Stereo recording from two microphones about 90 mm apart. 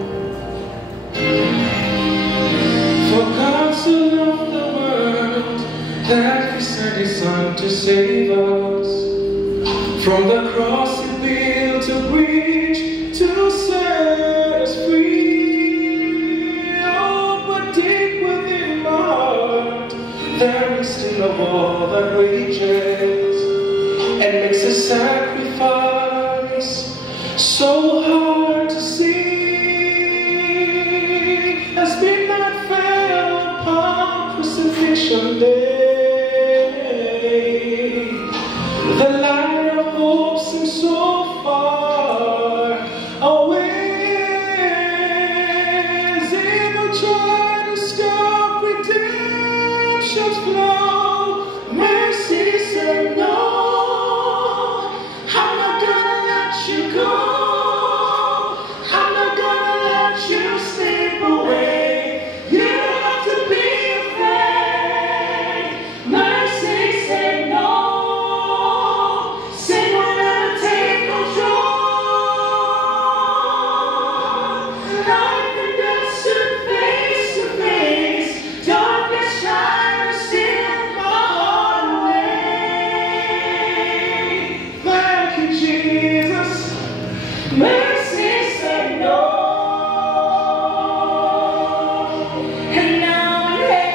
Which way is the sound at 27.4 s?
50° right (ahead or behind).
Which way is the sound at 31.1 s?
50° right (ahead or behind).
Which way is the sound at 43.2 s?
50° right (ahead or behind).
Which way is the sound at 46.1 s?
50° right (ahead or behind).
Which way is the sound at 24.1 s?
50° right (ahead or behind).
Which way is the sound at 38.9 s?
50° right (ahead or behind).